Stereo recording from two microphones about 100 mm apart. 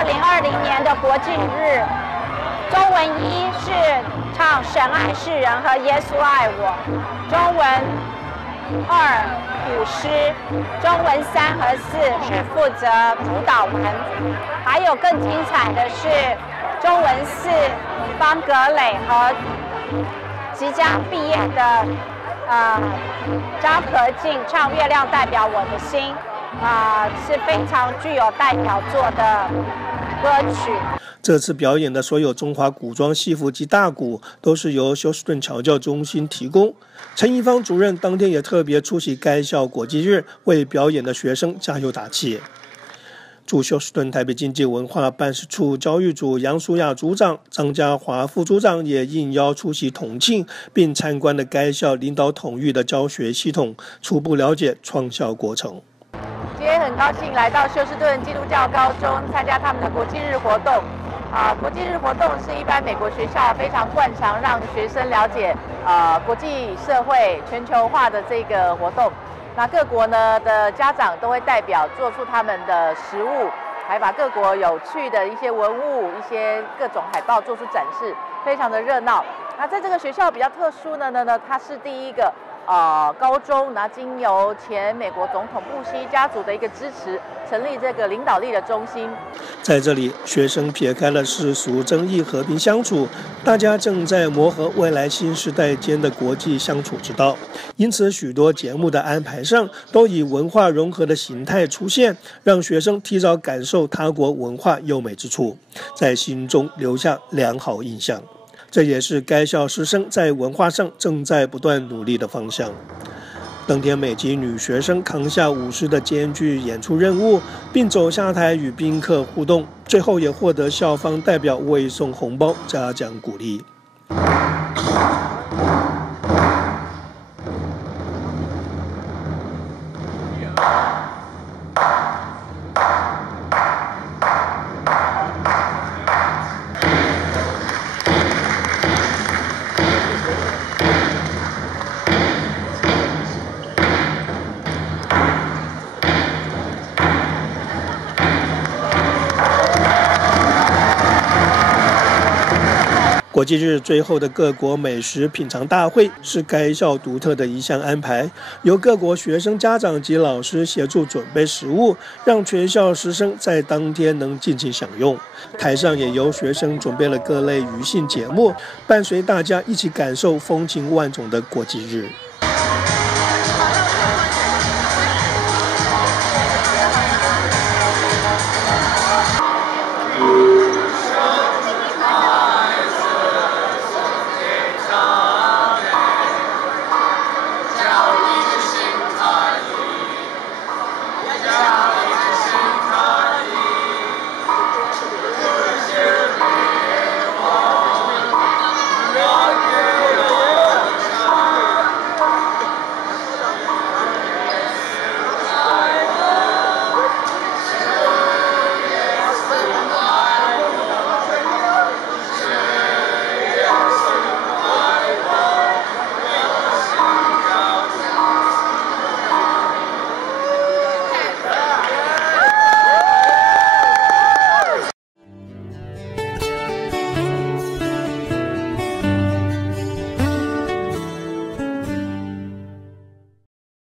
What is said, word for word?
二零二零年的国庆日，中文一是唱神爱世人和耶稣爱我，中文二古诗，中文三和四是负责主导文，还有更精彩的是中文四方格磊和即将毕业的呃张和静唱《月亮代表我的心》。 啊、呃，是非常具有代表作的歌曲。这次表演的所有中华古装戏服及大鼓都是由休斯顿侨教中心提供。陈一芳主任当天也特别出席该校国际日，为表演的学生加油打气。驻休斯顿台北经济文化办事处教育组杨淑雅组长、张家华副组长也应邀出席同庆，并参观了该校领导统御的教学系统，初步了解创校过程。 今天很高兴来到休斯顿基督教高中参加他们的国际日活动。啊，国际日活动是一般美国学校非常惯常让学生了解呃国际社会全球化的这个活动。那各国呢的家长都会代表做出他们的实物，还把各国有趣的一些文物、一些各种海报做出展示，非常的热闹。那在这个学校比较特殊的呢，呢它是第一个。 呃，高中那经由前美国总统布希家族的一个支持，成立这个领导力的中心。在这里，学生撇开了世俗争议，和平相处，大家正在磨合未来新时代间的国际相处之道。因此，许多节目的安排上都以文化融合的形态出现，让学生提早感受他国文化优美之处，在心中留下良好印象。 这也是该校师生在文化上正在不断努力的方向。当天，美籍女学生扛下舞狮的艰巨演出任务，并走下台与宾客互动，最后也获得校方代表为送红包、嘉奖鼓励。国际日最后的各国美食品尝大会是该校独特的一项安排，由各国学生、家长及老师协助准备食物，让全校师生在当天能尽情享用。台上也由学生准备了各类娱性节目，伴随大家一起感受风情万种的国际日。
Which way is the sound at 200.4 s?
55° left (ahead or behind).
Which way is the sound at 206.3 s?
5° left (ahead or behind).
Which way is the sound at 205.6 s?
5° left (ahead or behind).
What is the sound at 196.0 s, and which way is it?
Music, 15° left (ahead or behind).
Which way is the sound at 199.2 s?
5° right (ahead or behind).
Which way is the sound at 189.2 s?
Centre (ahead or behind).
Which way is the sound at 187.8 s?
5° left (ahead or behind).